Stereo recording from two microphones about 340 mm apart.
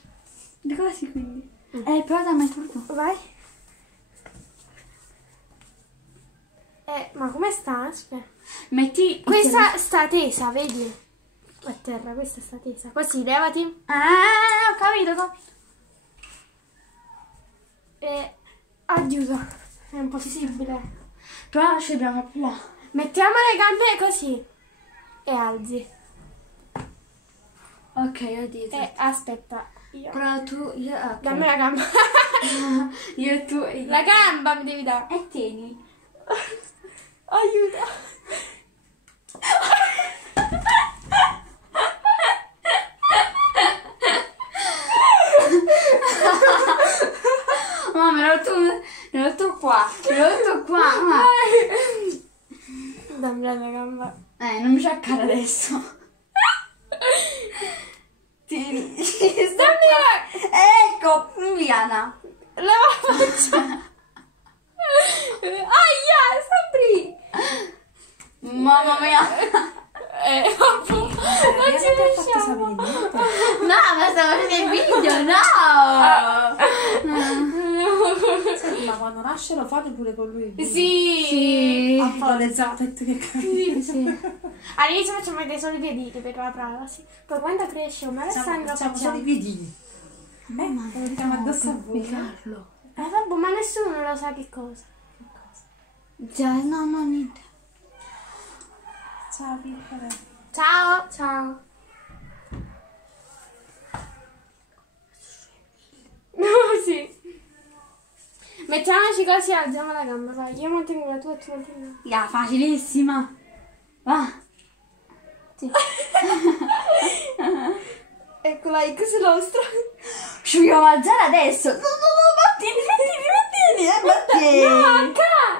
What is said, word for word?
Dikasih quindi. Mm. Eh, però dammi tutto. Vai. Eh, ma come sta? Aspetta. Metti... Questa sta tesa, vedi? A terra, questa sta tesa. Così, levati. Ah, ho capito, ho capito. E... Aiuto. È impossibile. Però ci dobbiamo più là. Mettiamo le gambe così. E alzi. Ok, io dico. Eh, aspetta. Io. Però tu... Io, okay. Dammi la gamba. Io e tu... Io. La gamba mi devi dare. E tieni. Aiuto. Ma me l'ho rotto, me l'ho rotto qua. Me l'ho rotto qua. Ma. Dammi la mia gamba. Eh, non mi cercare adesso. Tieni. Dammi la... Ecco, Viana. La faccia. Aia, Sabri. Mamma mia. Eh, vabbè. Non ci riusciamo. No, ma stavo facendo il video, no. Senti, ma quando nasce lo fate pure con lui? Sì. Sì. A fare le zappette che capisci. Sì. All'inizio facciamo vedere solo i piedini per la prova, sì. Poi quando cresce o me Alessandro facciamo solo i piedini. Beh, ma lo mettiamo addosso a voi. Eh vabbè, ma nessuno lo sa che cosa. Che cosa? Già, no, no, niente. Ciao piccole. Ciao. Ciao. No, sì. Mettiamoci così, alziamo la gamba, vai. Io mantengo la tua e tu mantengo la tua. Ya, facilissima. Va. Sì. Eccola, così nostra. Ci dobbiamo alzare adesso. No, no, no, battini, battini, battini, battini. No, acca.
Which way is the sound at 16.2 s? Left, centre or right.
Right.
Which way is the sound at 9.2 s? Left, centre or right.
Centre.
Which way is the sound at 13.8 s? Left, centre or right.
Centre.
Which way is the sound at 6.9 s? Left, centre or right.
Centre.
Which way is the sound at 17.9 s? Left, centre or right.
Centre.